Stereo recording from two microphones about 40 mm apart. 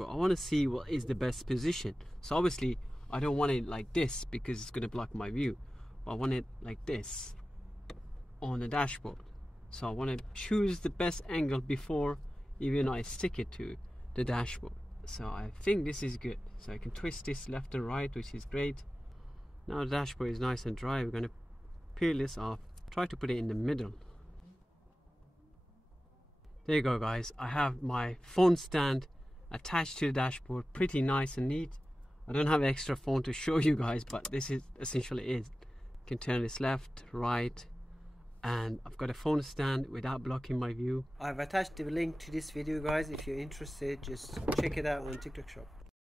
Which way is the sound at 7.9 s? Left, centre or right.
Centre.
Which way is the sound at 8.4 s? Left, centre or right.
Centre.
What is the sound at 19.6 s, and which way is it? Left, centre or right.
Speech, centre.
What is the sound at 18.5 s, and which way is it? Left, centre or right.
Speech, left.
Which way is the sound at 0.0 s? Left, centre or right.
Centre.